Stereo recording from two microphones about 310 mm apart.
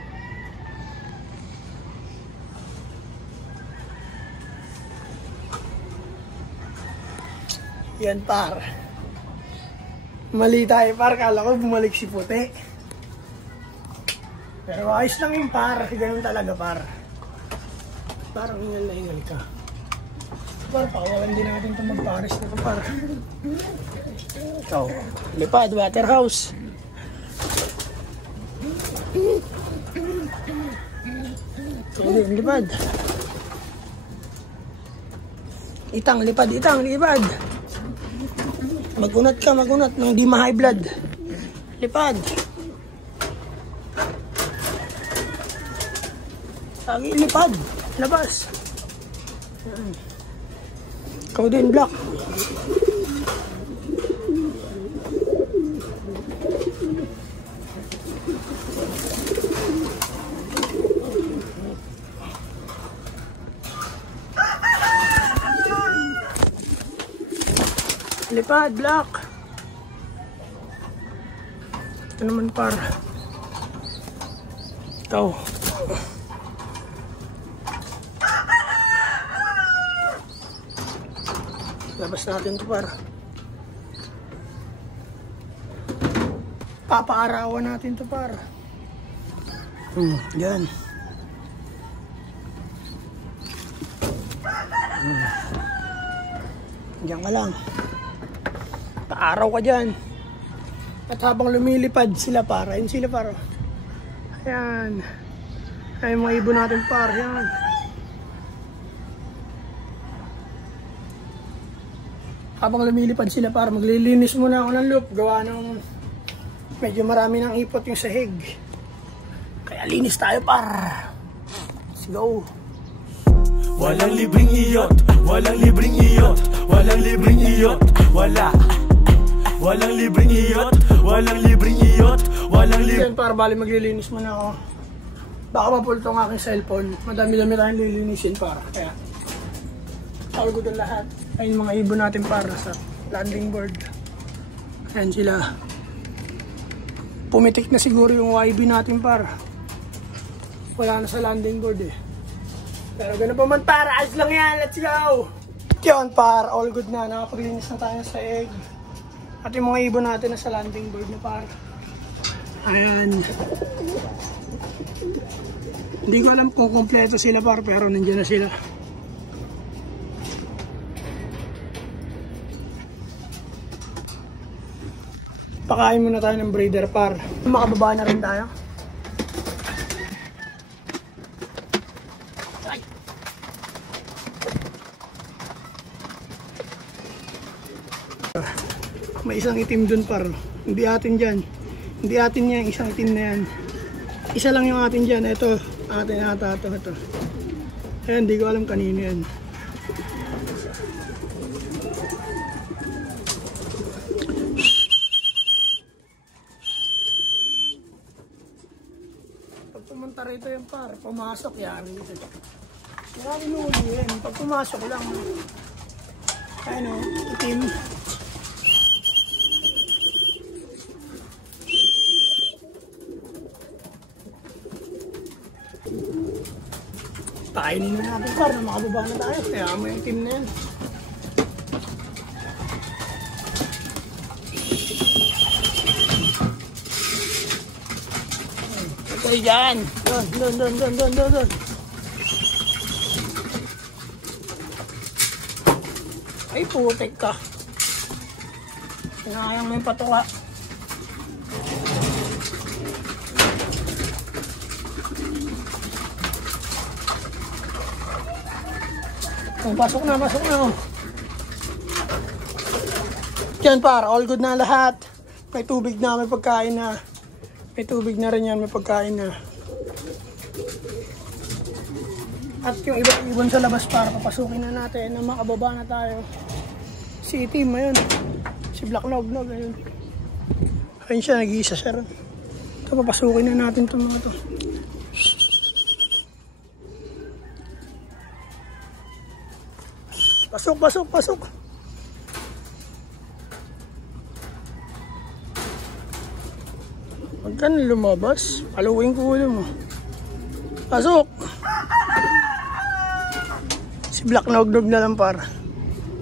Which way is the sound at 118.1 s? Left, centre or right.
Centre.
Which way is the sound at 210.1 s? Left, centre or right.
Centre.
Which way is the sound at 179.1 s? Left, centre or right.
Centre.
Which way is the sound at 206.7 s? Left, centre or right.
Centre.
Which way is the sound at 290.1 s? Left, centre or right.
Centre.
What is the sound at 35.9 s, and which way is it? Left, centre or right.
Speech, centre.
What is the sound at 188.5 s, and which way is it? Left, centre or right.
Speech, centre.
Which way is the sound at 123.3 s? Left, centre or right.
Centre.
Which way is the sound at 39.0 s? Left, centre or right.
Centre.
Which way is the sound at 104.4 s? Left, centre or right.
Centre.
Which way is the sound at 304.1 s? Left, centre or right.
Centre.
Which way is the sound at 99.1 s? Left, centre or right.
Centre.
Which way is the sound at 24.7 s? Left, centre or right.
Centre.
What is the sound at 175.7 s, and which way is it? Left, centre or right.
Speech, centre.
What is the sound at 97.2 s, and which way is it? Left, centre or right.
Speech, centre.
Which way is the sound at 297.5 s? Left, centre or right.
Centre.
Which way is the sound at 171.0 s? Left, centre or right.
Centre.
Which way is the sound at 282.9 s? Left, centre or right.
Centre.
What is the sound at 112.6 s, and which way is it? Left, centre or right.
Speech, centre.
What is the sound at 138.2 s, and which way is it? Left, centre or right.
Speech, centre.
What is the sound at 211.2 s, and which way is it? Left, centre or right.
Speech, centre.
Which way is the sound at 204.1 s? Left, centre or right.
Centre.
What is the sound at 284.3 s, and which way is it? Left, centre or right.
Bird, centre.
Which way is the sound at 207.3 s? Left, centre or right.
Centre.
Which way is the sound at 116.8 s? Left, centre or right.
Centre.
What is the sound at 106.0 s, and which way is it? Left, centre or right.
Speech, centre.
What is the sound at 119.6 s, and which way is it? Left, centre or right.
Speech, centre.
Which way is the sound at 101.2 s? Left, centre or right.
Centre.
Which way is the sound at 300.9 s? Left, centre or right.
Centre.